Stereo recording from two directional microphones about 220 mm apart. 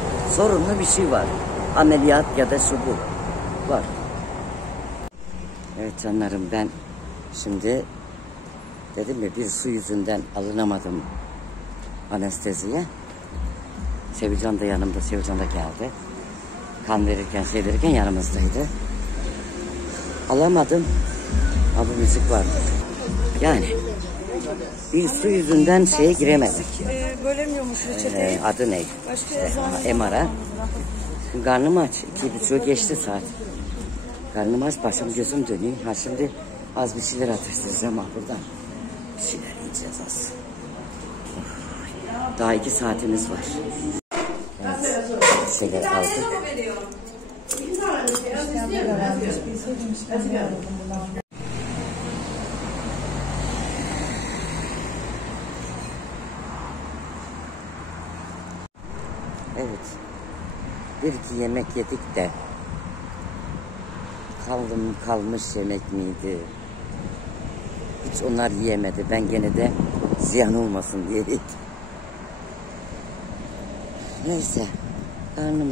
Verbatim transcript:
Sorunlu bir şey var. Ameliyat ya da şu bu var. Evet canlarım, ben şimdi dedim ya, bir su yüzünden alınamadım anesteziye. Sevilcan da yanımda, Sevilcan da geldi. Kan verirken, şey verirken yanımızdaydı. Alamadım. Ama müzik vardı. Yani bir su yüzünden şeye giremedik. E, bölemiyormuş reçeteyi. Ee, adı ne? İşte, M R'a. Karnım aç. İki buçuğu geçti saat. Karnım aç, başım gözüm dönüyor. Ha şimdi az bir şeyler atıştıracağım ha buradan. Bir şeyler yiyeceğiz az. Daha iki saatimiz var. Evet. Bir şeyler aldık. Evet. Bir iki yemek yedik de kaldım kalmış yemek miydi? Hiç onlar yiyemedi. Ben gene de ziyan olmasın diyerek. Neyse. Karnım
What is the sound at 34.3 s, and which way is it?
Speech, 10° right (ahead or behind).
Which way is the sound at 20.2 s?
20° right (ahead or behind).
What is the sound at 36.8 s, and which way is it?
Speech, 15° right (ahead or behind).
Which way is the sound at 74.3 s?
15° right (ahead or behind).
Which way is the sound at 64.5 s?
15° right (ahead or behind).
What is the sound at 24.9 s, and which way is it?
Speech, 10° right (ahead or behind).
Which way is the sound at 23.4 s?
Centre (ahead or behind).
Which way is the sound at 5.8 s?
5° right (ahead or behind).